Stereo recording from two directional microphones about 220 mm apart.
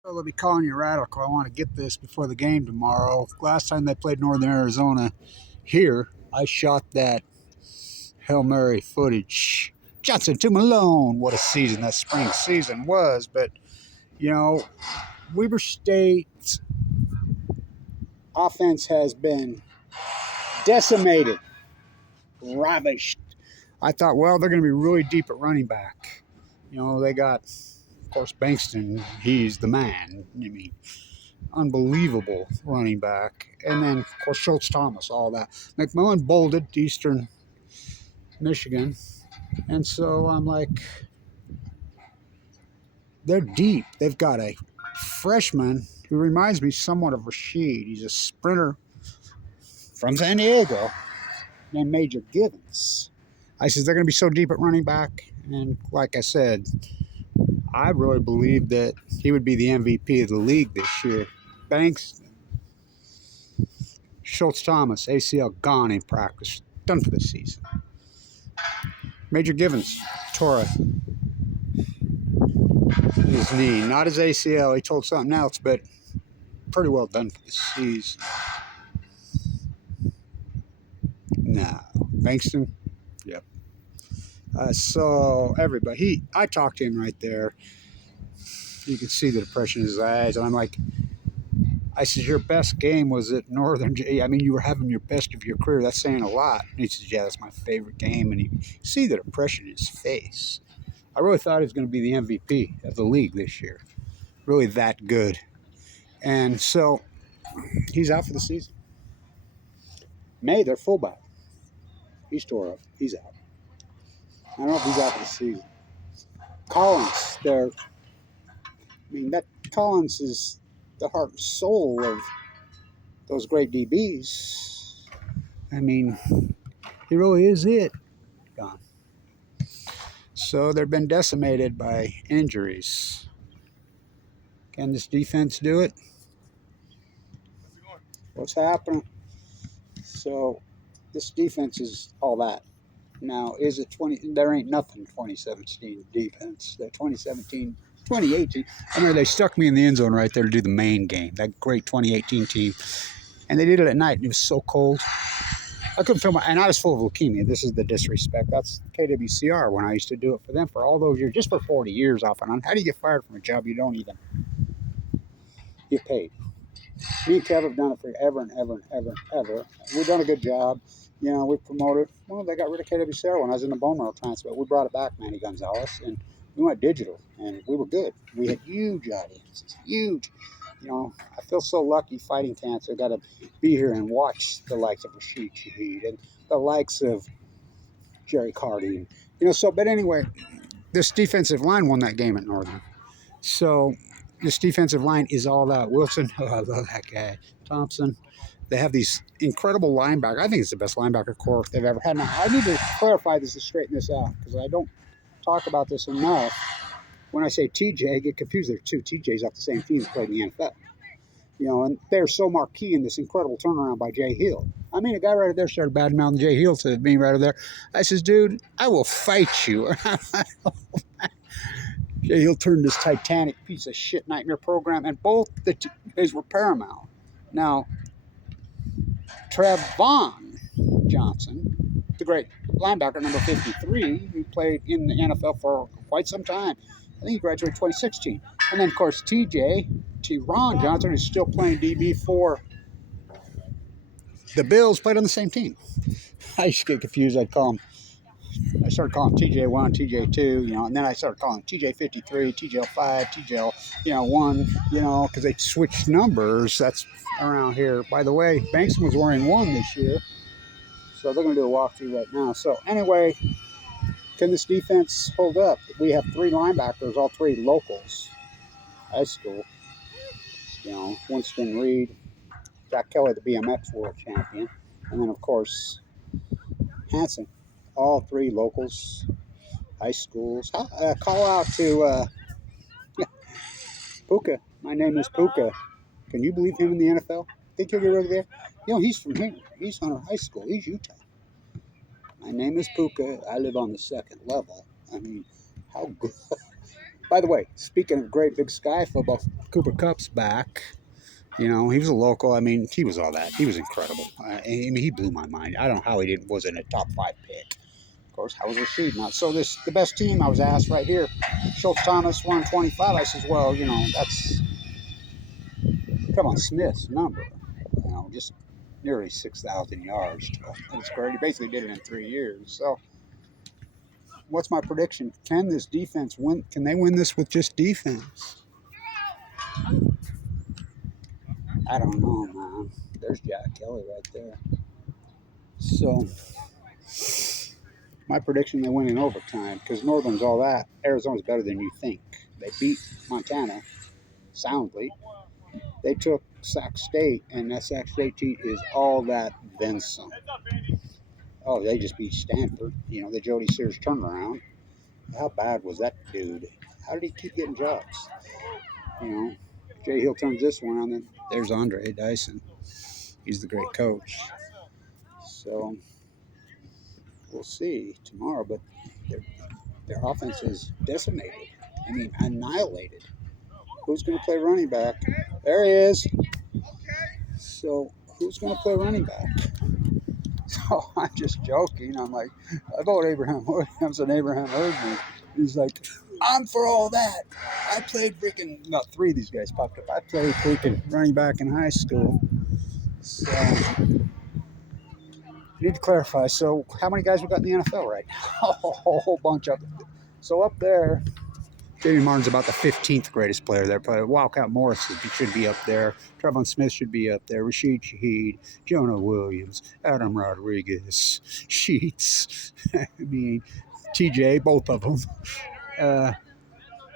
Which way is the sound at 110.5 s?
25° right (ahead or behind).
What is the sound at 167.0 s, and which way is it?
Speech, 45° right (ahead or behind).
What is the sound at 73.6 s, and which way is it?
Speech, 45° right (ahead or behind).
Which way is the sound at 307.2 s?
20° right (ahead or behind).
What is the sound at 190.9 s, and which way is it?
Speech, 55° right (ahead or behind).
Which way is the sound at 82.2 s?
40° right (ahead or behind).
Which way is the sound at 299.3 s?
45° right (ahead or behind).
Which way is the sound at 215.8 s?
45° right (ahead or behind).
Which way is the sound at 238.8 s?
15° right (ahead or behind).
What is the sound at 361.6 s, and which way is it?
Speech, 55° right (ahead or behind).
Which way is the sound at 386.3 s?
20° right (ahead or behind).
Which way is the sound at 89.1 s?
45° right (ahead or behind).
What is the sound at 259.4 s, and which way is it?
Speech, 35° right (ahead or behind).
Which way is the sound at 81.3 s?
45° right (ahead or behind).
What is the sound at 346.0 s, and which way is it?
Speech, 20° right (ahead or behind).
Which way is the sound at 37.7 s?
45° right (ahead or behind).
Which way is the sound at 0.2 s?
20° right (ahead or behind).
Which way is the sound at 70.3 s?
40° right (ahead or behind).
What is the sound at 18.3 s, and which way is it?
Speech, 25° right (ahead or behind).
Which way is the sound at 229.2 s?
30° right (ahead or behind).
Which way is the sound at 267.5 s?
10° left (ahead or behind).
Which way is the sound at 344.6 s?
20° right (ahead or behind).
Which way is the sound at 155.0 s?
50° left (ahead or behind).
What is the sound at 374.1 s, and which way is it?
Speech, 25° right (ahead or behind).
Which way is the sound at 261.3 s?
10° right (ahead or behind).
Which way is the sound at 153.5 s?
40° right (ahead or behind).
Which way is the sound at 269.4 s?
25° right (ahead or behind).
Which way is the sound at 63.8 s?
50° right (ahead or behind).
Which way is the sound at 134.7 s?
55° right (ahead or behind).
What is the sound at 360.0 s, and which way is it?
Speech, 15° right (ahead or behind).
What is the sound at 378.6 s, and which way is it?
Speech, 30° right (ahead or behind).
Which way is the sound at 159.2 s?
50° right (ahead or behind).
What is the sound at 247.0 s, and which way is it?
Speech, 25° right (ahead or behind).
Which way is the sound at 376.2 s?
45° right (ahead or behind).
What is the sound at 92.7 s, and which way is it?
Speech, 45° right (ahead or behind).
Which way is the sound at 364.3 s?
30° right (ahead or behind).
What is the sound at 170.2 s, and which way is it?
Speech, 20° right (ahead or behind).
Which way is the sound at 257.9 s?
65° right (ahead or behind).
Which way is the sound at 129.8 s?
50° right (ahead or behind).